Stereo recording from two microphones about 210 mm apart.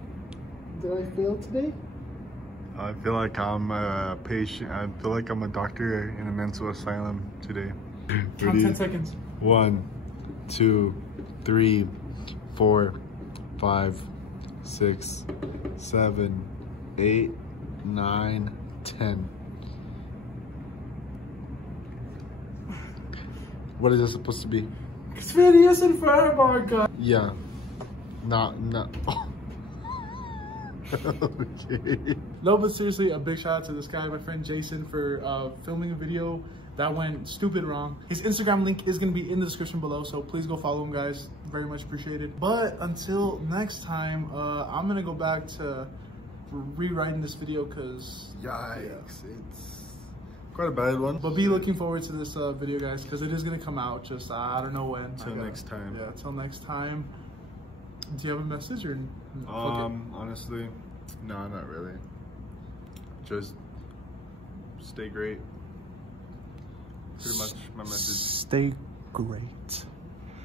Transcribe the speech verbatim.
Did I fail today? I feel like I'm a patient. I feel like I'm a doctor in a mental asylum today. Count ten seconds. One, two, three, four, five, six, seven, eight, nine, ten. What is this supposed to be? Experience in front of our guy. Yeah. Not, not. Okay. No, but seriously, a big shout out to this guy, my friend Jason, for uh, filming a video that went stupid wrong. His Instagram link is going to be in the description below, so please go follow him, guys. Very much appreciated. But until next time, uh, I'm going to go back to rewriting this video because, yikes, yeah. It's quite a bad one. But be looking forward to this uh, video, guys, because it is going to come out. Just, uh, I don't know when. Until next time. Yeah, until next time. Do you have a message or? Um, okay. Honestly, no, not really. Just stay great. Pretty much my message. Stay great.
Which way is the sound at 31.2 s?
20° left (ahead or behind).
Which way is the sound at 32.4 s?
25° right (ahead or behind).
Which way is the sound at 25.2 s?
10° left (ahead or behind).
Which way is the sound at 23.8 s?
25° left (ahead or behind).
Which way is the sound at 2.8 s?
Centre (ahead or behind).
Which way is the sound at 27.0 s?
25° left (ahead or behind).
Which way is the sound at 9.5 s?
30° left (ahead or behind).